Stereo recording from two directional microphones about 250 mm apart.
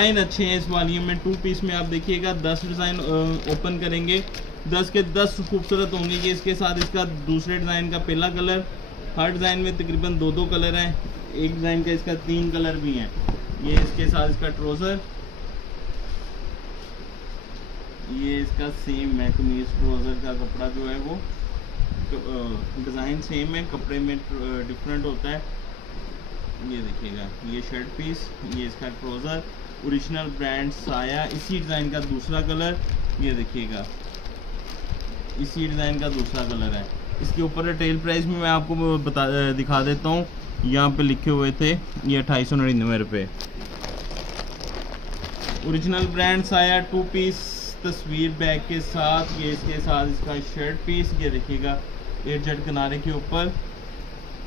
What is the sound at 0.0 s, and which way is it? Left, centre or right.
A man's voice, left.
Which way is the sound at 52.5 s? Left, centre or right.
Centre.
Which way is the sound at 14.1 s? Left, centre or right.
Centre.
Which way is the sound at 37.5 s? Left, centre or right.
Centre.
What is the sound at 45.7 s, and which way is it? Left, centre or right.
A man's voice, centre.